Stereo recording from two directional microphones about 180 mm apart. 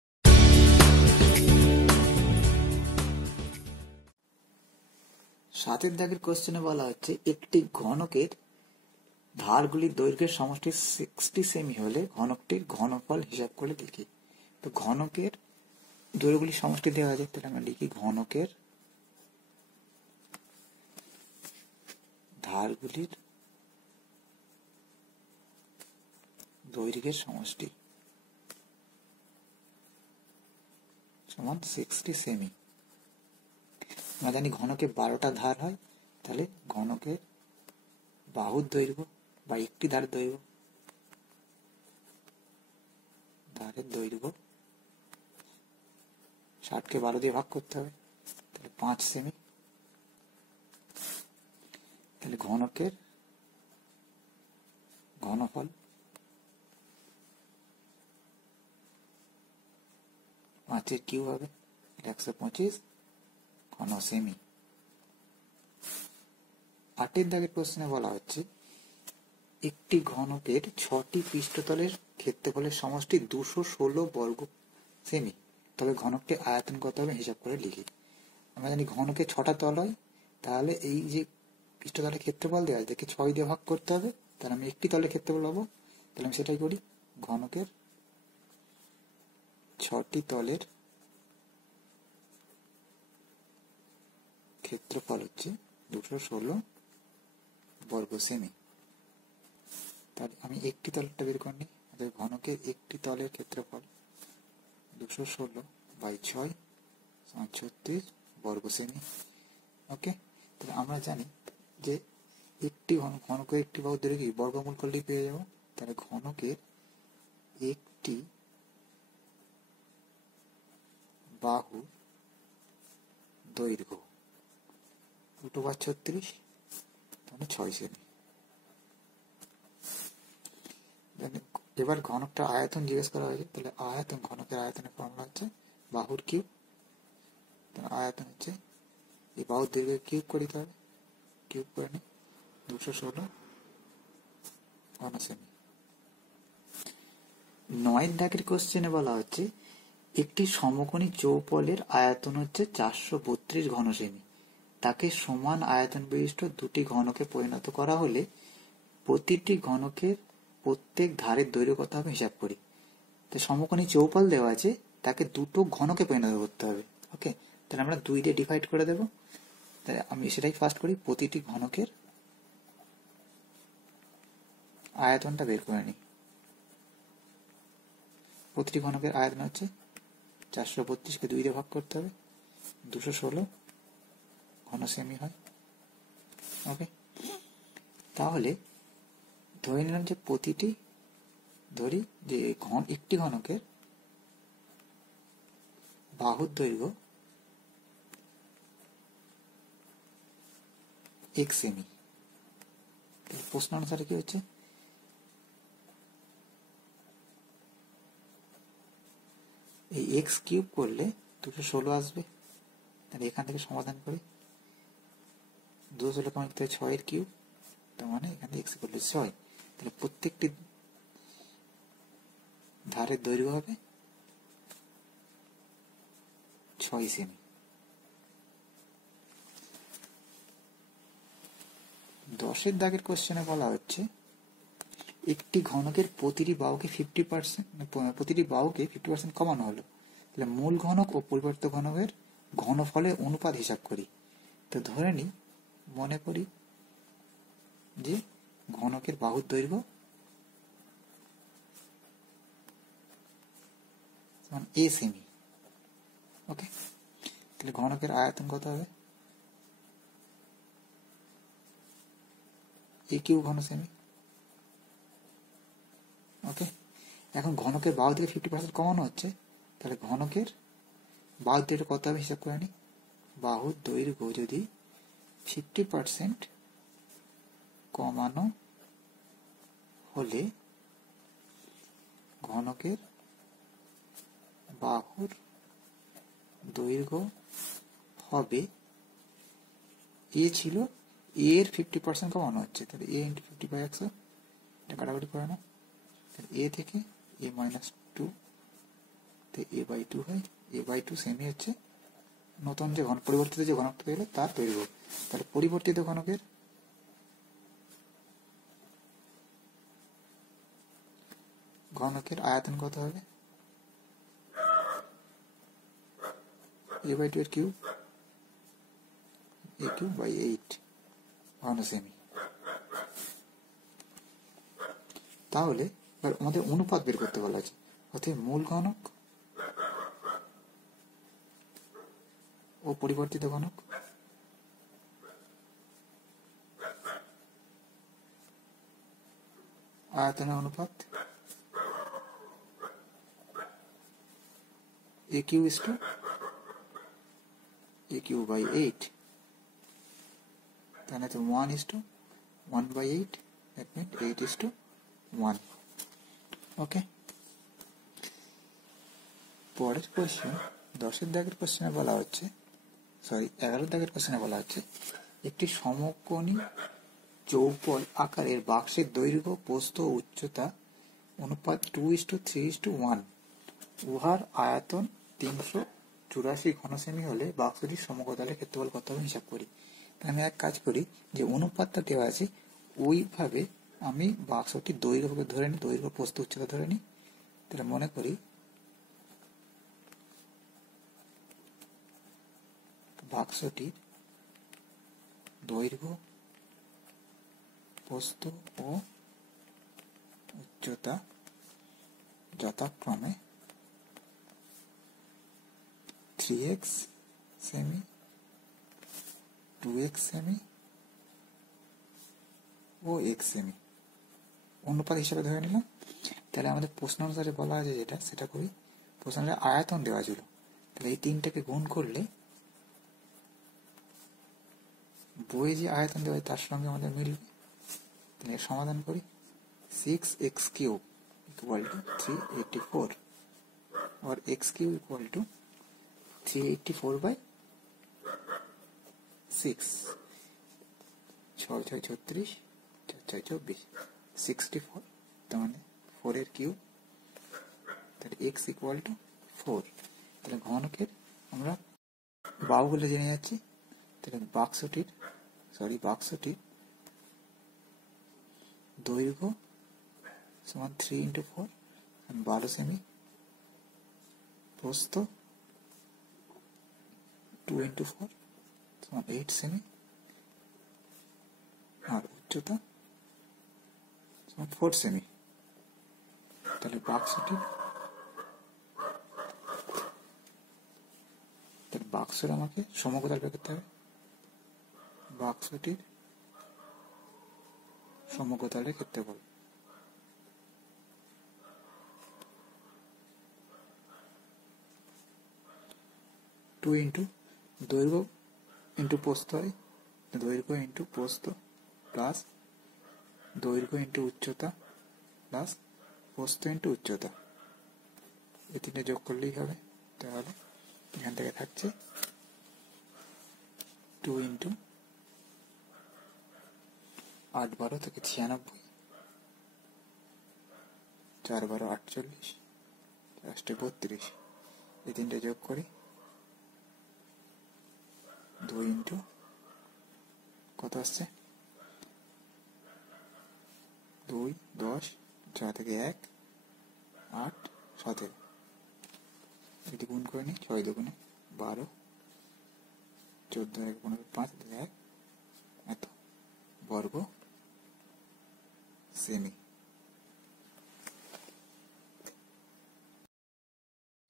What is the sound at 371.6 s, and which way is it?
Speech, 30° left (ahead or behind).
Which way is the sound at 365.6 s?
25° right (ahead or behind).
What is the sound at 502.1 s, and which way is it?
Speech, 25° left (ahead or behind).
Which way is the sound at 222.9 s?
25° left (ahead or behind).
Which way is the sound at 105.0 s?
30° left (ahead or behind).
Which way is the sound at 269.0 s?
25° right (ahead or behind).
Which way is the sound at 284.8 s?
25° right (ahead or behind).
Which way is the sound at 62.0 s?
25° right (ahead or behind).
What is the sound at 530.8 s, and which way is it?
Speech, 20° right (ahead or behind).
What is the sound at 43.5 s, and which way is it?
Speech, 30° right (ahead or behind).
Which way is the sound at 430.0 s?
20° right (ahead or behind).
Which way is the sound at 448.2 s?
25° left (ahead or behind).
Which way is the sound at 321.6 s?
25° left (ahead or behind).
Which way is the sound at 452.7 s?
25° left (ahead or behind).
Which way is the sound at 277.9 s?
30° left (ahead or behind).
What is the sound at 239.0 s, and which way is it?
A man's voice, 35° right (ahead or behind).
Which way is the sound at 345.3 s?
20° right (ahead or behind).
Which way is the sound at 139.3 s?
25° left (ahead or behind).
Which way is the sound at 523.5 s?
25° left (ahead or behind).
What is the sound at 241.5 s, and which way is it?
Speech, 35° left (ahead or behind).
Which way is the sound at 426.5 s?
30° left (ahead or behind).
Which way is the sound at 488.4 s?
30° left (ahead or behind).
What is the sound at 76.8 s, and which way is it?
Speech, 30° right (ahead or behind).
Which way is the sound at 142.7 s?
25° right (ahead or behind).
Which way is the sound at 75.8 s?
35° left (ahead or behind).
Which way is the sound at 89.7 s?
35° left (ahead or behind).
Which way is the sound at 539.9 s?
25° right (ahead or behind).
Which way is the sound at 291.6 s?
30° left (ahead or behind).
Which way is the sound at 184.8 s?
30° right (ahead or behind).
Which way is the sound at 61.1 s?
35° left (ahead or behind).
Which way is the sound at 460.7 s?
25° right (ahead or behind).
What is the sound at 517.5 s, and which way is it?
Speech, 25° left (ahead or behind).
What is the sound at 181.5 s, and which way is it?
Speech, 30° left (ahead or behind).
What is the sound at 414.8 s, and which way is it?
Speech, 30° right (ahead or behind).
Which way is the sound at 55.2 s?
30° left (ahead or behind).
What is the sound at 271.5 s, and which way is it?
Speech, 30° left (ahead or behind).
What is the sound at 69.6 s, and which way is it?
Speech, 35° left (ahead or behind).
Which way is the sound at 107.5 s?
25° right (ahead or behind).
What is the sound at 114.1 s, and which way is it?
Speech, 25° left (ahead or behind).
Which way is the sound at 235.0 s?
30° right (ahead or behind).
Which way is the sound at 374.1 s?
10° right (ahead or behind).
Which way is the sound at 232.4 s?
25° left (ahead or behind).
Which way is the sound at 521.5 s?
20° left (ahead or behind).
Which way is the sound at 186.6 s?
35° left (ahead or behind).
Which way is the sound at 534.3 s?
20° right (ahead or behind).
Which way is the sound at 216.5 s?
30° left (ahead or behind).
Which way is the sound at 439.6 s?
25° right (ahead or behind).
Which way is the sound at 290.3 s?
25° right (ahead or behind).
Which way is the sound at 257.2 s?
35° left (ahead or behind).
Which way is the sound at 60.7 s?
30° left (ahead or behind).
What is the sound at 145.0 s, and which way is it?
Speech, 25° left (ahead or behind).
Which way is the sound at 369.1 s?
25° right (ahead or behind).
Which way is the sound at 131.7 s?
25° right (ahead or behind).